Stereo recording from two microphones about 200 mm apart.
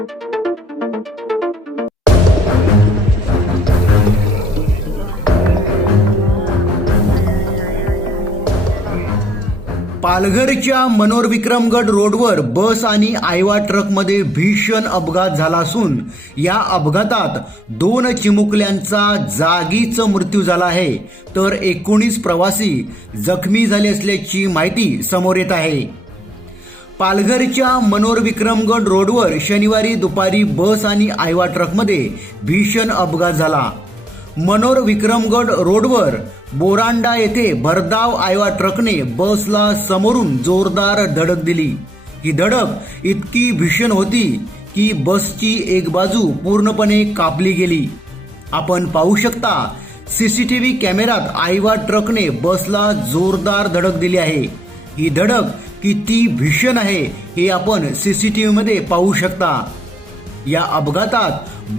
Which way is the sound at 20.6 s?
10° left (ahead or behind).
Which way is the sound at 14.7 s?
10° left (ahead or behind).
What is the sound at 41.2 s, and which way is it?
A man's voice, 10° left (ahead or behind).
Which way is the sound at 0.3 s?
Centre (ahead or behind).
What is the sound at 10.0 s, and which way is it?
A man's voice, 10° left (ahead or behind).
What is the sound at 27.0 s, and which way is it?
A man's voice, 10° left (ahead or behind).